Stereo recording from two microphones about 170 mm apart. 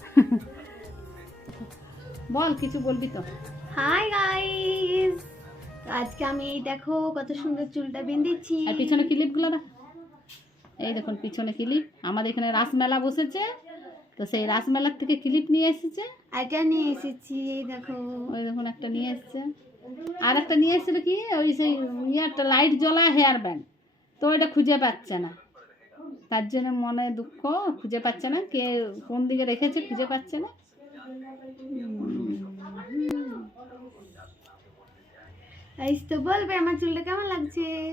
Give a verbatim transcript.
বল কিছু বলবি তো। হাই গাইস, আজকে আমি দেখো কত সুন্দর চুলটা বেঁধেছি। আর পিছনে ক্লিপগুলো না, এই দেখুন পিছনে ক্লিপ। আমাদের এখানে রাসমেলা বসেছে, তো সেই রাসমেলার থেকে ক্লিপ নিয়ে এসেছে। এটা নিয়ে এসেছি, এই দেখো, ওই দেখুন একটা নিয়ে এসেছে। আর একটা নিয়ে এসেছিল কি, ওই সেই একটা লাইট জ্বলা হেয়ার ব্যান্ড, তো ওইটা খুঁজে পাচ্ছে না, তার জন্য মনে দুঃখ, খুঁজে পাচ্ছে না, কে কোন দিকে রেখেছে খুঁজে পাচ্ছে না। তো বলবে আমার চুলটা কেমন লাগছে।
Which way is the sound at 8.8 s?
25° left (ahead or behind).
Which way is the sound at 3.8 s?
5° right (ahead or behind).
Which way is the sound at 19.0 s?
25° left (ahead or behind).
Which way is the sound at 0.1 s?
15° left (ahead or behind).